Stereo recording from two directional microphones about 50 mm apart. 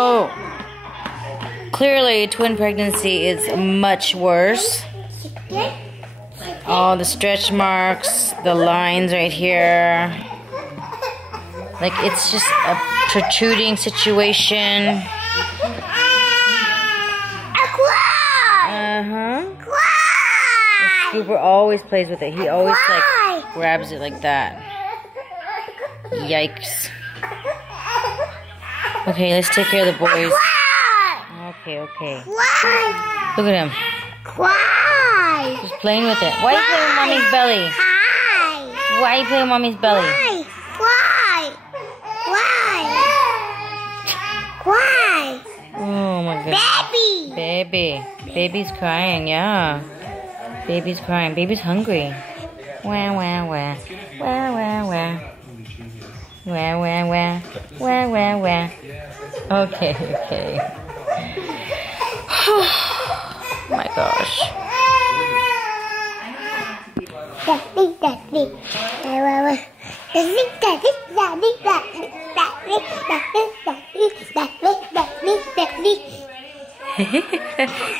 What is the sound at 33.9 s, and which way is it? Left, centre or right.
Babbling, centre.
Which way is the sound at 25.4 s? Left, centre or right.
Left.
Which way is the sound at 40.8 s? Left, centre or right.
Left.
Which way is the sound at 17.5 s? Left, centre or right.
Right.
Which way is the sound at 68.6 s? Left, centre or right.
Left.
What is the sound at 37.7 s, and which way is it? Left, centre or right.
Babbling, centre.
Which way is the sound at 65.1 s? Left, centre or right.
Centre.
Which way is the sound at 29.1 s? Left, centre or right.
Centre.